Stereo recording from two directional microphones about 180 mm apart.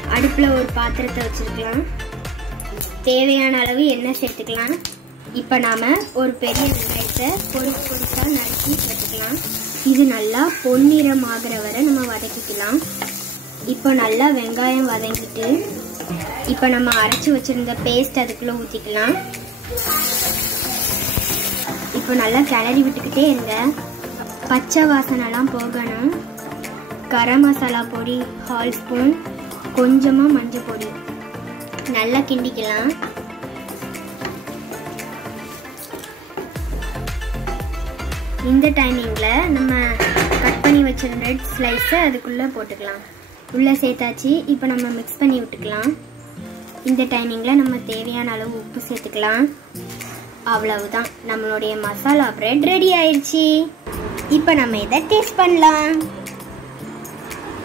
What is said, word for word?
அடுப்புல ஒரு பாத்திரத்தை வச்சிருக்கலாம். தேவையான அளவு எண்ணெய் சேர்த்துக்கலாம். இப்போ நாம ஒரு பெரிய வெங்காயத்தை பொறுப்பு பொறுப்பா நறுக்கி வச்சுக்கலாம். இது நல்லா பொன்னிறம் ஆகிற வரை நம்ம வதக்கிக்கலாம். இப்போ நல்லா வெங்காயம் வதங்கிட்டு இப்போ நம்ம அரைச்சி வச்சிருந்த பேஸ்ட் அதுக்குள்ள ஊற்றிக்கலாம். இப்போ நல்லா கிளறி விட்டுக்கிட்டே இருங்க. பச்சை வாசனைலாம் போகணும். கரம் மசாலா பொடி கால் ஸ்பூன், கொஞ்சமாக மஞ்சள் பொடி நல்லா கிண்டிக்கலாம். இந்த டைமிங்கில் நம்ம கட் பண்ணி வச்சிருந்த ரெட் ஸ்லைஸை அதுக்குள்ளே போட்டுக்கலாம். உள்ளே சேர்த்தாச்சு. இப்போ நம்ம மிக்ஸ் பண்ணி விட்டுக்கலாம். இந்த டைமிங்கில் நம்ம தேவையான அளவு உப்பு சேர்த்துக்கலாம். அவ்வளவுதான், நம்மளுடைய மசாலா பிரெட் ரெடி ஆயிடுச்சு. இப்போ நம்ம இதை டேஸ்ட் பண்ணலாம்.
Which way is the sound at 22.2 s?
15° right (ahead or behind).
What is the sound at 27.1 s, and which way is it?
A woman's voice, 20° right (ahead or behind).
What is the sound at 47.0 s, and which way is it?
A woman's voice, 15° right (ahead or behind).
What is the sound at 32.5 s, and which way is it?
Speech, 30° right (ahead or behind).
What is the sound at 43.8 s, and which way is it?
A woman's voice, 20° right (ahead or behind).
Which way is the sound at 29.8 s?
Centre (ahead or behind).